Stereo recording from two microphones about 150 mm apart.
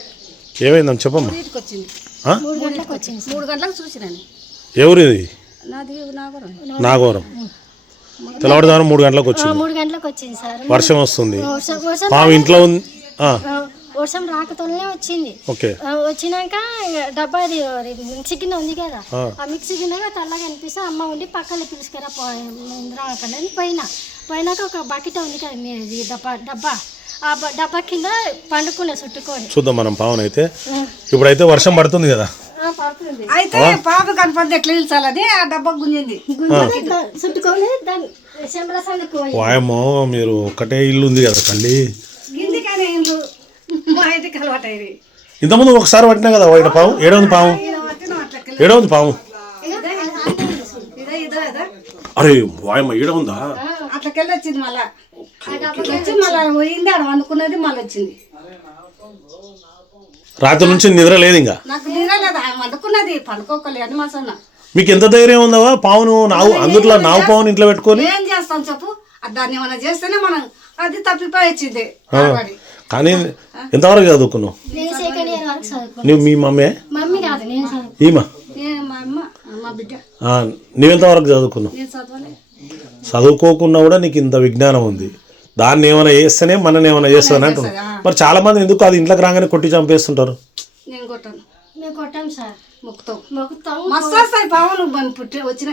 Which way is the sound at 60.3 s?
5° right (ahead or behind).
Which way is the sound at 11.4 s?
10° left (ahead or behind).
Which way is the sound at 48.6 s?
5° right (ahead or behind).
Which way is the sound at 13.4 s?
15° left (ahead or behind).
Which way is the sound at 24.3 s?
15° left (ahead or behind).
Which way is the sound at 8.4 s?
10° right (ahead or behind).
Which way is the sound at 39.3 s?
5° right (ahead or behind).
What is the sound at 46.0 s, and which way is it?
A woman's voice, 5° left (ahead or behind).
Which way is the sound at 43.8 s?
80° right.